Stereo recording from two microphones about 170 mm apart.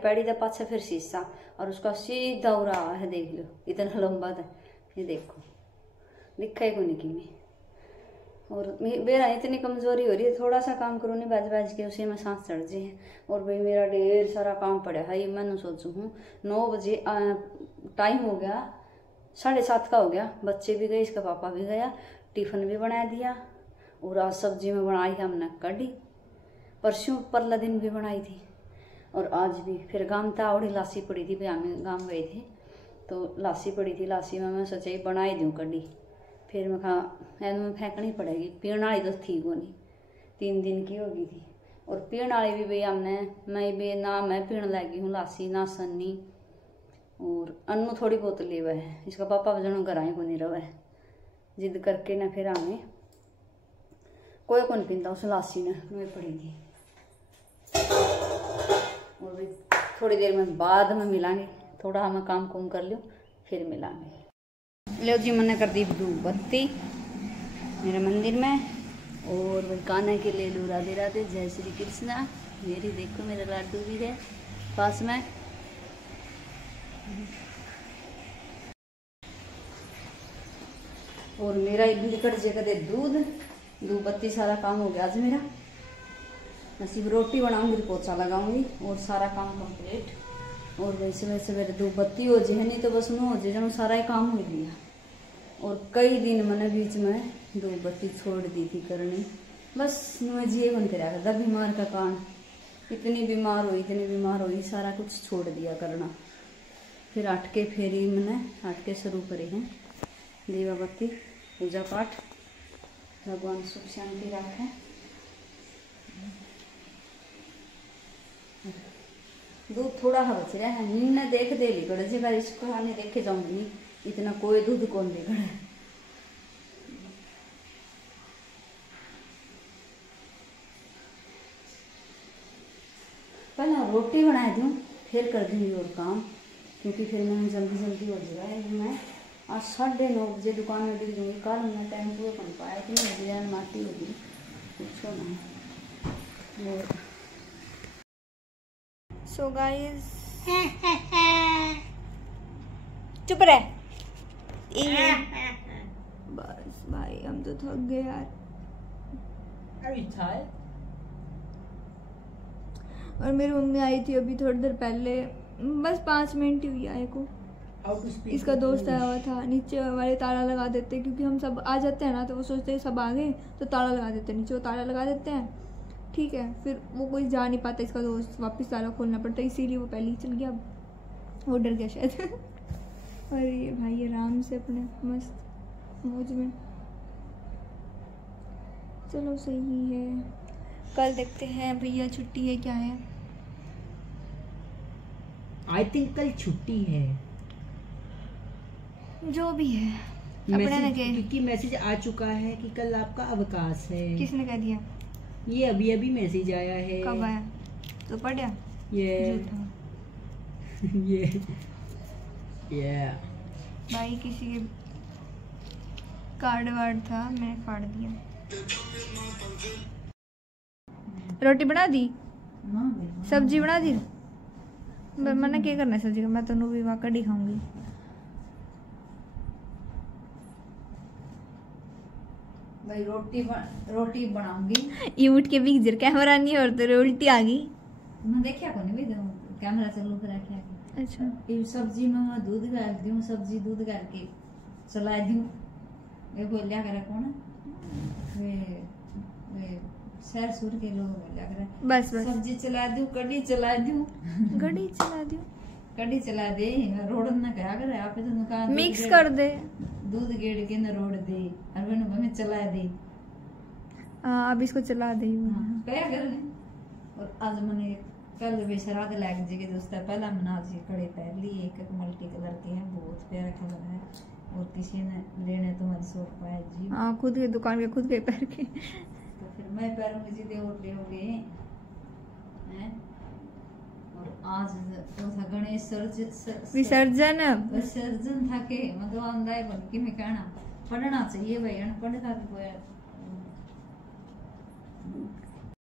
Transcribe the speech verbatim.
पैड़ी का पाछा फिर शीशा और उसका सीधा उड़ा है, देख लो इतना लंबा था, ये देखो दिखा ही को नहीं कि मैं। और मेरा इतनी कमजोरी हो रही है, थोड़ा सा काम करूँ नहीं बाज बाज के उसी में सांस चढ़ जाए है। और भाई मेरा ढेर सारा काम पड़ा है, ये मैंने सोचू हूँ नौ बजे टाइम हो गया, साढ़े सात का हो गया, बच्चे भी गए, इसका पापा भी गया, टिफिन भी बना दिया। और आज सब्जी में बनाई हमने कढ़ी, परसों परला दिन भी बनाई थी और आज भी। फिर गाम था और लासी पड़ी थी, हमें गाँव गए थे तो लासी पड़ी थी, लासी में मैं सोचा बनाई दूँ कढ़ी। फिर मैं कहा एन में फेंकनी पड़ेगी, पीने वाली तो थी वो नहीं, तीन दिन की होगी थी। और पीने वाली भी भाई हमने मैं भी ना मैं पीने लगी हूँ लासी, ना सन्नी और अन्नू थोड़ी बहुत ले हुआ है, इसका पापा वजन घर आए को नहीं रहा है, जिद करके ना फिर हमें कोई कौन पीता उस लासी ने मैं पड़ी थी। और भी थोड़ी देर में बाद में मिलांगे, थोड़ा हमें काम कुम कर लो फिर मिलांगे। लो जी मैंने कर दी धूप बत्ती मेरे मंदिर में। और वही कान्हा के लिए लो राधे राधे, जय श्री कृष्णा। मेरी देखो मेरा लाडू भी है पास में। और मेरा इडली कट जगह दे दूध धूप बत्ती सारा काम हो गया आज मेरा। मैं सिर्फ रोटी बनाऊंगी, पोछा लगाऊंगी और सारा काम कंप्लीट। और वैसे वैसे मेरे धूप बत्ती हो जाए, नहीं तो बस नो हो जाए, जब सारा ही काम हो गया। और कई दिन मैंने बीच में धूप बत्ती छोड़ दी थी करनी, बस नुए जिए बनते रहा था बीमार का कारण। इतनी बीमार हुई इतनी बीमार हुई सारा कुछ छोड़ दिया करना। फिर अटके फेरी मैंने अटके शुरू करे हैं, दीवा बत्ती पूजा पाठ, भगवान सुख शांति रखे। दूध थोड़ा सा बच रहा है, नींद ने देख दे ली कड़े जगह इसको आने देखे जाऊंगी नहीं, इतना कोई दूध कौन देगा। पहले रोटी बना दूँ फिर कर दूँगी और काम, क्योंकि फिर मैंने जल्दी जल्दी हो जाएगा। मैं आज साढ़े नौ बजे दुकान में दिख दूँगी, कल मैं टाइम पूरा बन पाया कि नहीं माटी होगी कुछ ना। और सो गाइस चुप रहे, बस भाई हम तो थक गए यार। और मेरी मम्मी आई थी अभी थोड़ी देर पहले, बस पाँच मिनट ही हुई आए को। इसका दोस्त आया हुआ था, नीचे वाले ताला लगा देते, क्योंकि हम सब आ जाते हैं ना तो वो सोचते हैं सब आ गए तो ताला लगा देते हैं, नीचे वो ताला लगा देते हैं, ठीक है। फिर वो कोई जा नहीं पाता, इसका दोस्त वापस ताला खोलना पड़ता है, इसीलिए वो पहले ही चल गया, वो डर गया शायद। और ये भाई आराम से अपने मस्त मौज में, चलो सही है। कल देखते हैं भैया छुट्टी है क्या है, आई थिंक कल छुट्टी है, जो भी है अपने ना के, क्योंकि मैसेज आ चुका है कि कल आपका अवकाश है। किसने कह दिया? ये अभी अभी मैसेज आया है। कब आया? तो पढ़ा ये ये ये भाई किसी के कार्ड वार्ड था, मैंने फाड़ दिया। रोटी बना दी, सब्जी बना दी, मैंने क्या करना है सब्जी का, मैं तो भी वहाँ कड़ी खाऊंगी। भाई रोटी बन, रोटी बनाऊंगी। ये उठ के भी इधर कैमरा नहीं और तेरे उल्टी आ गई। मैं देखा को नहीं भी कैमरा चालू करा के। अच्छा ये सब्जी में मैं दूध डाल दूं, सब्जी दूध डाल के चला दूं, ये बोलिया करे कौन वे वे सैर सुर के लोग बोलिया करे, बस बस सब्जी चला दूं, कड़ी चला दूं, कड़ी चला दूं, कड़ी चला दे, रोड ना क्या करे आप तो दुकान मिक्स कर दे, दूध गेड़ के ना रोड दे और वो हमें चला दे। हां अब इसको चला दे क्या कर। और आज मैंने कल बेशराद लग जी के दोस्त है, पहला मना जी कड़े पहन ली, एक एक मल्टी कलर के हैं, बहुत प्यारा कलर है, और किसी ने लेने तो मत सौ रुपया जी। हाँ खुद के दुकान के खुद के पैर के, तो फिर मैं पैरूंगी जी दे और ले होगे हैं। और आज तो था गणेश विसर्जन, विसर्जन था के मतलब अंदाय बोल कि मैं कहना पढ़ना चाहिए भाई, अनपढ़ था कोई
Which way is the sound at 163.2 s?
Centre (ahead or behind).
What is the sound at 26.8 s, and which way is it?
A woman's voice, centre (ahead or behind).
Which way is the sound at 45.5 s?
Centre (ahead or behind).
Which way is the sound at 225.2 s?
5° right (ahead or behind).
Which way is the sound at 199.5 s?
Centre (ahead or behind).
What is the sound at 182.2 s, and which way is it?
A woman's voice, 5° left (ahead or behind).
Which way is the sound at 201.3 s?
65° left (ahead or behind).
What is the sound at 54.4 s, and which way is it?
A woman's voice, 15° right (ahead or behind).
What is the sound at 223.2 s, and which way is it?
A woman's voice, 5° right (ahead or behind).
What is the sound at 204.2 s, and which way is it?
A woman's voice, 5° left (ahead or behind).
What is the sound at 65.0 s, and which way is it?
Speech, centre (ahead or behind).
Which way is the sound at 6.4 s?
5° right (ahead or behind).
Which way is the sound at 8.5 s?
5° left (ahead or behind).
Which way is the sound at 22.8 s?
5° right (ahead or behind).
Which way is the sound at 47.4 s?
Centre (ahead or behind).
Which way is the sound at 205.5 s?
70° left (ahead or behind).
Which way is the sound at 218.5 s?
55° left (ahead or behind).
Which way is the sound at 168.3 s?
Centre (ahead or behind).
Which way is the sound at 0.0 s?
Centre (ahead or behind).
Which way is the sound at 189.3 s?
Centre (ahead or behind).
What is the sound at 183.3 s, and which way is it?
A woman's voice, 55° left (ahead or behind).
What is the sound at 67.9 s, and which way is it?
Speech, centre (ahead or behind).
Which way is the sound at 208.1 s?
5° left (ahead or behind).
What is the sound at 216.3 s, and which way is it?
A woman's voice, centre (ahead or behind).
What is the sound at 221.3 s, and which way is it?
A woman's voice, centre (ahead or behind).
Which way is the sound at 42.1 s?
Centre (ahead or behind).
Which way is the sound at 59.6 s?
15° right (ahead or behind).